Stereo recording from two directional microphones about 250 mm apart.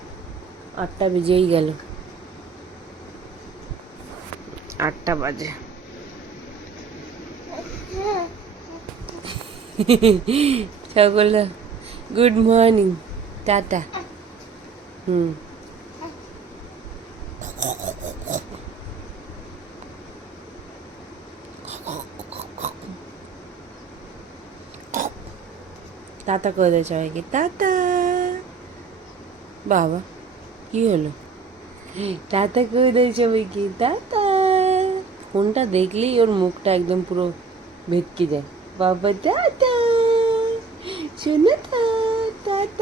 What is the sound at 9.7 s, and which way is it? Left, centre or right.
A woman's voice, right.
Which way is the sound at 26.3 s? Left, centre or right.
Right.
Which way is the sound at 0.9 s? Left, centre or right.
Right.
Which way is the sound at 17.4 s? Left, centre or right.
Right.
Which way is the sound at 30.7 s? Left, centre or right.
Right.